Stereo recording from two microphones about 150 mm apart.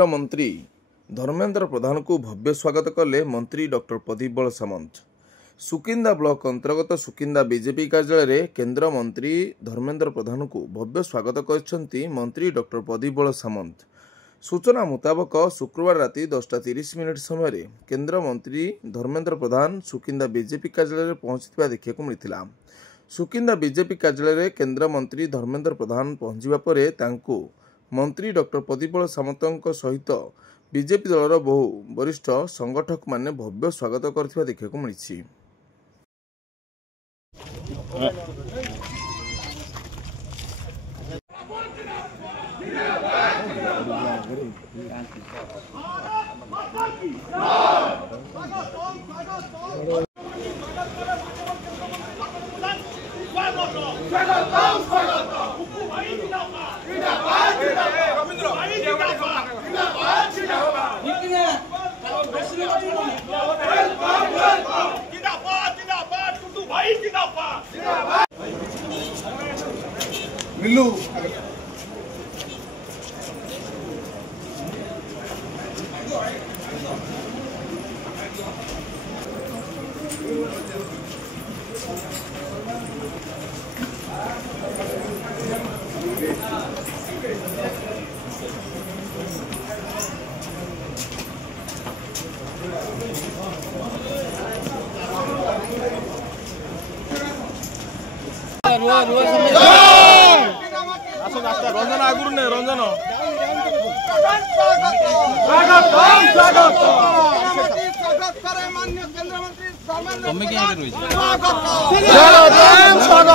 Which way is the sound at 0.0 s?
25° left (ahead or behind).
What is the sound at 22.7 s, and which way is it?
Speech, 25° left (ahead or behind).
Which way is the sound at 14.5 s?
20° left (ahead or behind).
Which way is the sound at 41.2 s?
90° right.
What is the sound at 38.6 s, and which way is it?
Music, 70° right (ahead or behind).